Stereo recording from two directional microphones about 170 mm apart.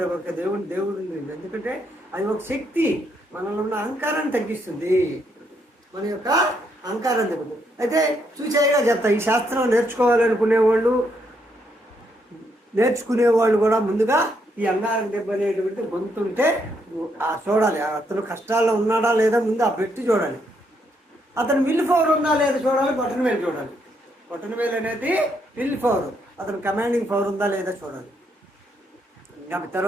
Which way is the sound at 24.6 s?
10° right (ahead or behind).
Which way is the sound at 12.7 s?
15° right (ahead or behind).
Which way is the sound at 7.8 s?
20° right (ahead or behind).